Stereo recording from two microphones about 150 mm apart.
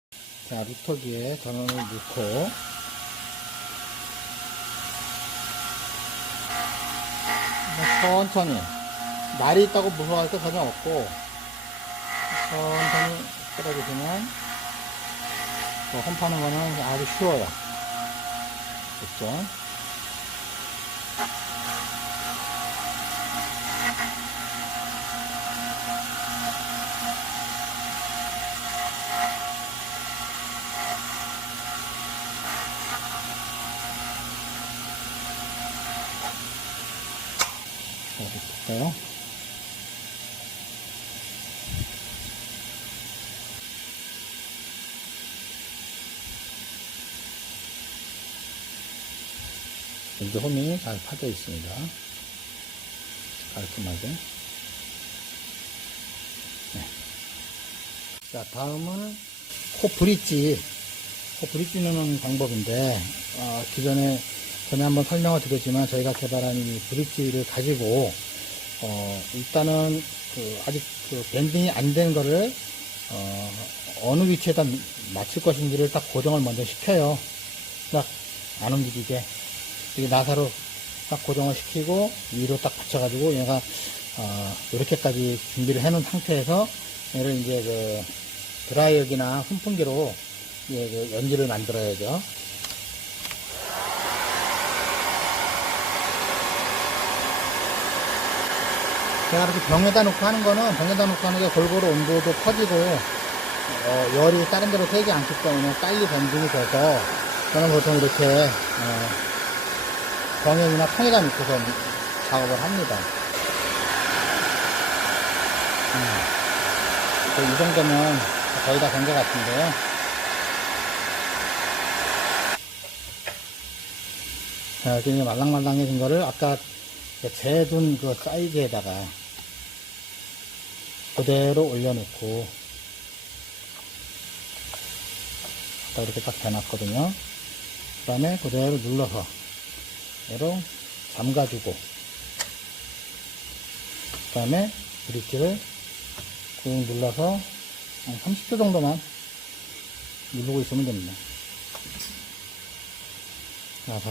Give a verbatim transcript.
자, 루터기에 전원을 넣고 천천히, 날이 있다고 무서워할 거 전혀 없고 천천히 끌어주시면 홈 파는 거는 아주 쉬워요. 됐죠? 볼까요? 이제 홈이 잘 파져 있습니다. 깔끔하게. 네. 자, 다음은 코 브릿지. 코 브릿지 넣는 방법인데, 어, 기존에 전에 한번 설명을 드렸지만 저희가 개발한 이 브릿지를 가지고 어, 일단은 그 아직 그 밴딩이 안 된 거를 어, 어느 위치에다 맞출 것인지를 딱 고정을 먼저 시켜요. 딱 안 움직이게 이게 나사로 딱 고정을 시키고 위로 딱 붙여가지고 얘가 어, 이렇게까지 준비를 해놓은 상태에서 얘를 이제 그 드라이어기나 선풍기로 예, 그 연지를 만들어야죠. 제가 이렇게 병에다 놓고 하는 거는, 병에다 놓고 하는 게 골고루 온도도 커지고, 어, 열이 다른 데로 새지 않기 때문에 빨리 밴딩이 돼서, 저는 보통 이렇게, 어, 병에나 통에다 놓고서 작업을 합니다. 음, 이 정도면 거의 다 된 것 같은데요. 자, 이렇게 말랑말랑해진 거를 아까 재둔 그 사이즈에다가 그대로 올려놓고 이렇게 딱 대놨거든요. 그 다음에 그대로 눌러서 얘로 잠가주고 그 다음에 브릿지를 꾹 눌러서 한 삼십 초 정도만 누르고 있으면 됩니다. 자,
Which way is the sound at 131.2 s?
45° left (ahead or behind).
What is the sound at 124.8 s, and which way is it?
Speech, 30° left (ahead or behind).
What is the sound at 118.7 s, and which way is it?
Hair dryer, 5° right (ahead or behind).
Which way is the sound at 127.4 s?
50° left (ahead or behind).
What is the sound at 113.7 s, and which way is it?
Vehicle, 5° left (ahead or behind).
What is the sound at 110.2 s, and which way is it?
Speech, 20° left (ahead or behind).